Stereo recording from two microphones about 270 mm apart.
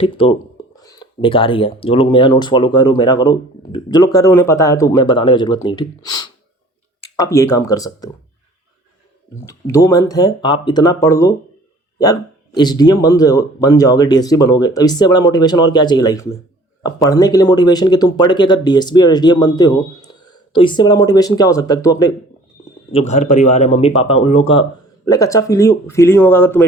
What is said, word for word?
ठीक। तो बेकार ही है, जो लोग मेरा नोट्स फॉलो कर रहे हो मेरा करो, जो लोग कर रहे हो उन्हें पता है तो मैं बताने की ज़रूरत नहीं, ठीक। आप ये काम कर सकते हो, दो मंथ है आप इतना पढ़ लो यार, एसडीएम बन रहे हो, बन जाओगे, डीएसपी बनोगे, तब इससे बड़ा मोटिवेशन और क्या चाहिए लाइफ में। अब पढ़ने के लिए मोटिवेशन कि तुम पढ़ के अगर डीएसपी और एसडीएम बनते हो तो इससे बड़ा मोटिवेशन क्या हो सकता है। तो अपने जो घर परिवार है, मम्मी पापा, उन लोगों का लाइक अच्छा फीलिंग फीलिंग होगा अगर तुम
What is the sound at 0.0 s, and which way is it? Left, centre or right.
Speech, centre.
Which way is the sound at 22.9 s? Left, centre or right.
Left.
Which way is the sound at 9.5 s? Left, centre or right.
Centre.